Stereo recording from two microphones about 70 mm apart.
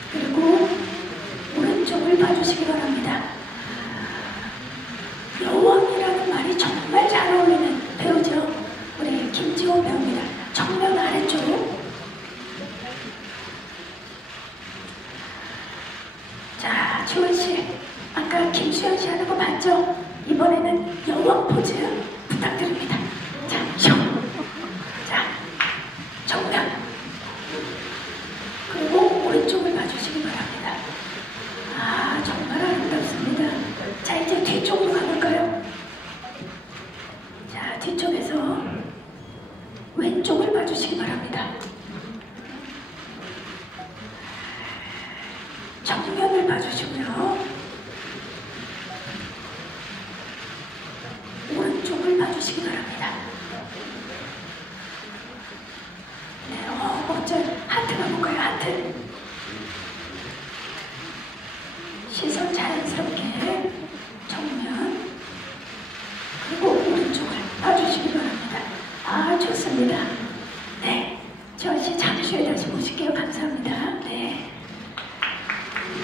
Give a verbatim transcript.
그리고 오른쪽을 봐주시기 바랍니다. 여왕이라는 말이 정말 잘 어울리는 배우죠. 우리 김지호 배우입니다. 정면 아래쪽. 자, 지원씨, 아까 김수현씨 하는 거 봤죠? 이번에는 여왕 포즈 부탁드립니다. 자, 형. 자, 정면. 그리고 오른쪽을 봐주시기 바랍니다. 아, 정말 아름답습니다. 자, 이제 뒤쪽으로 가볼까요? 자, 뒤쪽에서 왼쪽을 봐주시기 바랍니다. 정면을 봐주시고요. 오른쪽을 봐주시기 바랍니다. 네, 어, 멋져요. 하트 가볼까요? 하트. 시선 자연스럽게 정면 그리고 오른쪽을 봐주시기 바랍니다. 아, 좋습니다. 네, 지원씨 잠시 후에 다시 보실게요. 감사합니다. 네.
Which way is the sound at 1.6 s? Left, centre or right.
Centre.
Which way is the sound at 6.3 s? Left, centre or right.
Left.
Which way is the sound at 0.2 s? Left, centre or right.
Centre.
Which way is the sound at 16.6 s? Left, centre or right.
Left.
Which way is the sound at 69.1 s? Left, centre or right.
Left.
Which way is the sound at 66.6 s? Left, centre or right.
Centre.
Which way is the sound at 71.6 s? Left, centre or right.
Left.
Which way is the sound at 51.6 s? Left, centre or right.
Left.